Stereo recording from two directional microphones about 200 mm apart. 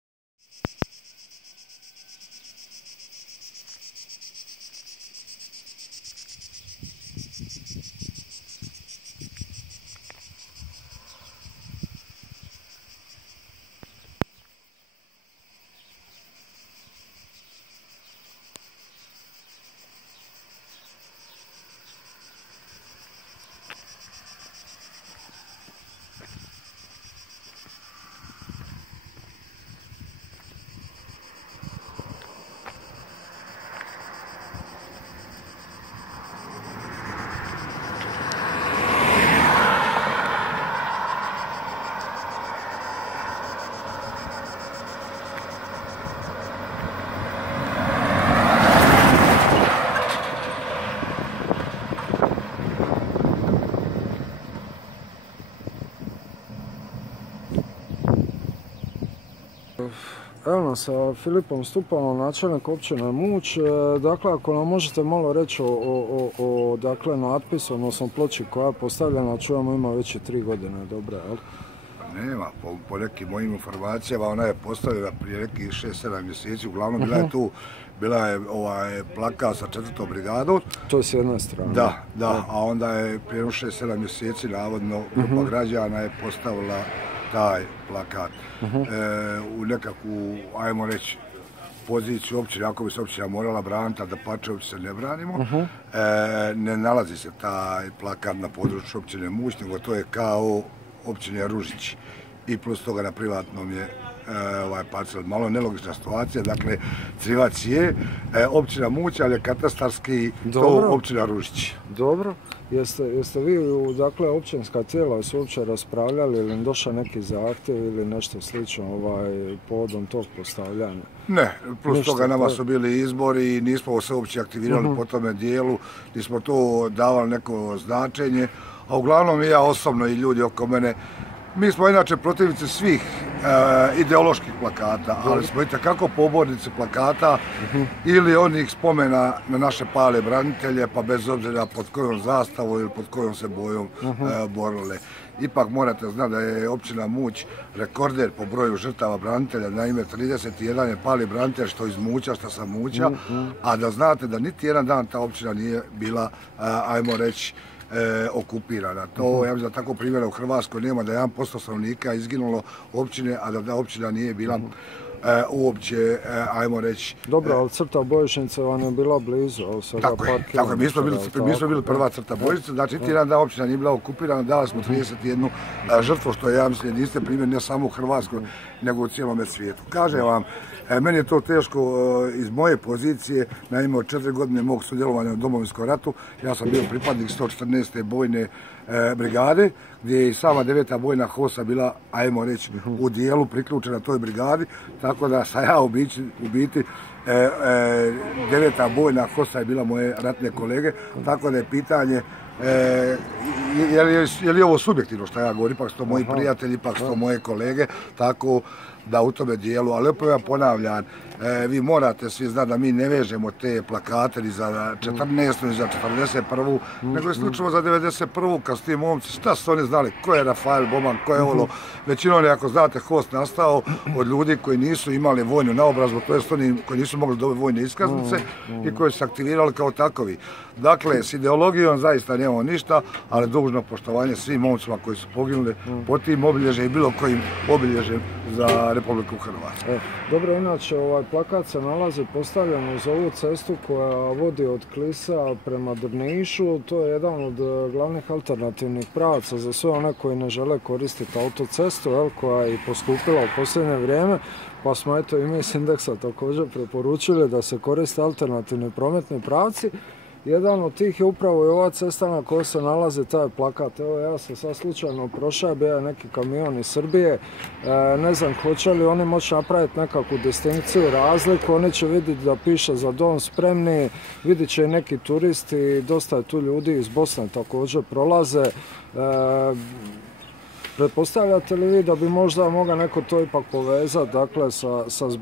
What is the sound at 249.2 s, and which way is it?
Speech, 35° left (ahead or behind).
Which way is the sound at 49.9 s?
Centre (ahead or behind).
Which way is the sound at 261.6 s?
30° left (ahead or behind).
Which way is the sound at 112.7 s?
35° left (ahead or behind).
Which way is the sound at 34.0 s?
25° right (ahead or behind).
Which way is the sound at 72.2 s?
5° right (ahead or behind).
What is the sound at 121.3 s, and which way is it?
Speech, centre (ahead or behind).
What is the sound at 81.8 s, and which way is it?
Speech, 5° left (ahead or behind).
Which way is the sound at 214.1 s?
Centre (ahead or behind).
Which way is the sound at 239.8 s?
40° left (ahead or behind).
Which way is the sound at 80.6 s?
40° right (ahead or behind).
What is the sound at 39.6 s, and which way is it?
Vehicle, 5° left (ahead or behind).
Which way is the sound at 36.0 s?
20° right (ahead or behind).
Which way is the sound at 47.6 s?
5° right (ahead or behind).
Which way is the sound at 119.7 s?
30° left (ahead or behind).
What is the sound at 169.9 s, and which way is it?
Speech, centre (ahead or behind).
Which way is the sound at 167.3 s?
35° left (ahead or behind).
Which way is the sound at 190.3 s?
10° left (ahead or behind).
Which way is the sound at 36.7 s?
5° right (ahead or behind).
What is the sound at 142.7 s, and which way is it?
Speech, centre (ahead or behind).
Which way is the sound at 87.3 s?
5° left (ahead or behind).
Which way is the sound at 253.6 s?
30° left (ahead or behind).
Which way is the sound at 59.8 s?
Centre (ahead or behind).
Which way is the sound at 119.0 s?
35° left (ahead or behind).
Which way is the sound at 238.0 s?
10° left (ahead or behind).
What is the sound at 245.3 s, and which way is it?
Speech, 40° left (ahead or behind).